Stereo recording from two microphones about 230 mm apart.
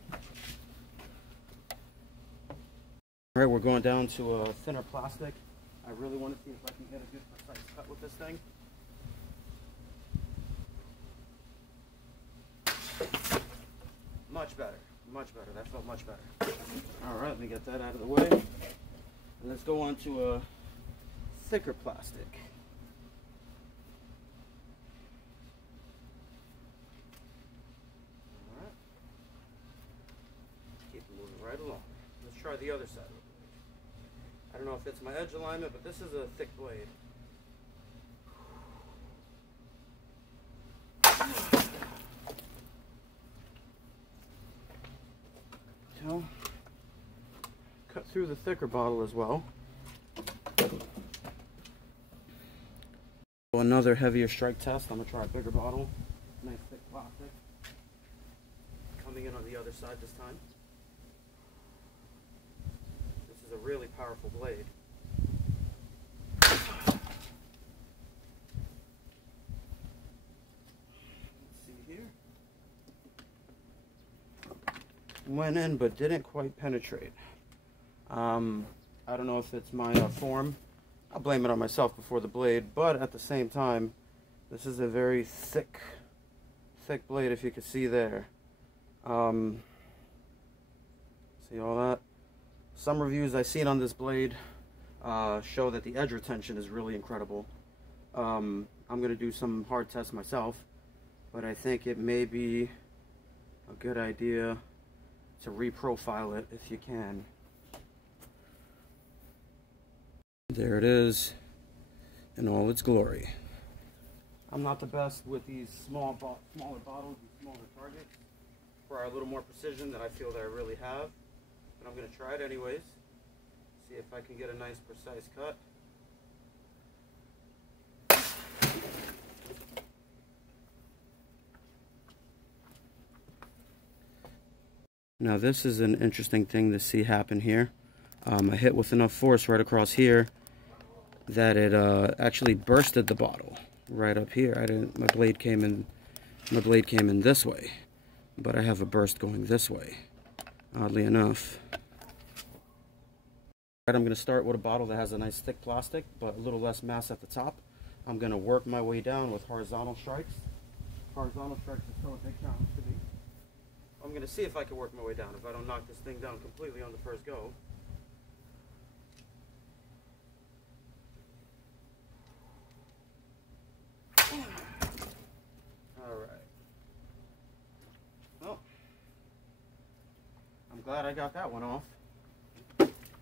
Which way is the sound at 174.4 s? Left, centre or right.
Centre.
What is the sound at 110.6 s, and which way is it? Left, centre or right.
Speech, left.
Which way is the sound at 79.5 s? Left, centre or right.
Left.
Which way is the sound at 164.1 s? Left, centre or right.
Centre.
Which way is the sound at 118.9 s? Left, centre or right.
Centre.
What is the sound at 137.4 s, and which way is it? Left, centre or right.
Speech, left.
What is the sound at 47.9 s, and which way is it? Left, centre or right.
Speech, centre.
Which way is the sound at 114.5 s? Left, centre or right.
Left.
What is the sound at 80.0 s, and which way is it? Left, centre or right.
Speech, centre.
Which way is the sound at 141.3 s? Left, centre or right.
Left.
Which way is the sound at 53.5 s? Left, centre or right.
Left.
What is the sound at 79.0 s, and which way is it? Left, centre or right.
Speech, centre.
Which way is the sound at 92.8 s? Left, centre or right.
Centre.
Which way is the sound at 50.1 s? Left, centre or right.
Left.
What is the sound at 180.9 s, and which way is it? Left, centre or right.
Speech, centre.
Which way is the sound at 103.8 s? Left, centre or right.
Centre.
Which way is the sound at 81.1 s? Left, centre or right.
Centre.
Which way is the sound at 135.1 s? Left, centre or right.
Left.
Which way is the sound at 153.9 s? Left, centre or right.
Left.